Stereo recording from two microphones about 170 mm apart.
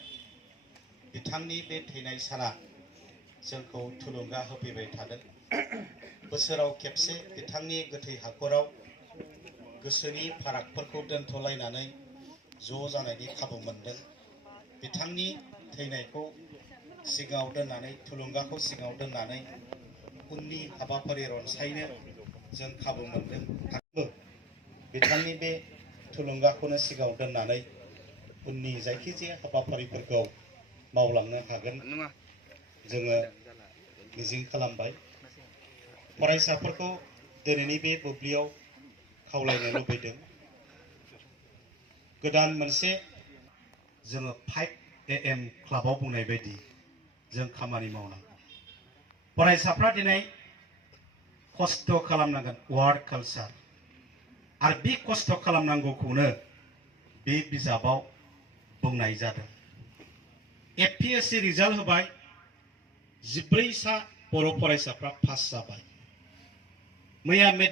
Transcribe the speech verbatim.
बिथांनि बे थैनाय साना जोंखौ थुलुंगा होफैबाय थादों। बोसोराव खेबसे बिथांनि गोथै हाखराव गोसोनि फारागफोरखौ दोनथ'लायनानै ज' जानायनि खाबु मोनदों। बिथांनि थैनायखौ सिगाङाव दोननानै थुलुंगाखौ सिगाङाव दोननानै उननि हाबाफारि रनसायनो जों खाबु मोनदों। बिथांनि बे थुलुंगाखौनो सिगाङाव दोननानै उननि जायखिजाया हाबाफारिफोरखौ मावलांनो हागोन जोङो मिजिं खालामबाय। फरायसाफोरखौ दिनैनि बे बुब्लियाव खावलायनो लुबैदों, गोदान मोनसे जोङो फाइभ ए एम क्लाबाव बुंनाय बायदि जों खामानि मावनांगौ। फरायसाफ्रा दिनै खस्थ' खालामनांगोन, वार्क कालचार। आरो बे खस्थ' खालामनांगौखौनो बे बिजाबाव बुंनाय जादों। ए पि एस सि रिजाल्ट होबाय, जिब्रै सा बर' फरायसाफ्रा पास जाबाय। मैया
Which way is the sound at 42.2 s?
45° right (ahead or behind).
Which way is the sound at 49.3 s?
50° right (ahead or behind).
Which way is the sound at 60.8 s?
35° right (ahead or behind).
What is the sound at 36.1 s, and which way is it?
Speech, 45° right (ahead or behind).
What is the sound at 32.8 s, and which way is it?
Speech, 45° right (ahead or behind).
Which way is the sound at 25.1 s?
45° right (ahead or behind).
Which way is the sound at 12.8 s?
40° left (ahead or behind).